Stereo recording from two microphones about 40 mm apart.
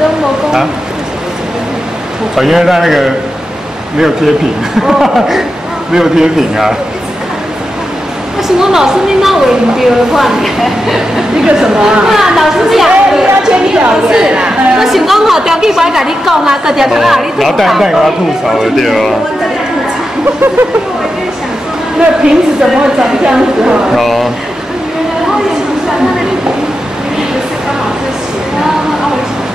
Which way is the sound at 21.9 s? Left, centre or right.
Centre.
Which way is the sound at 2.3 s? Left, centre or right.
Centre.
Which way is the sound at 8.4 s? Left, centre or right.
Centre.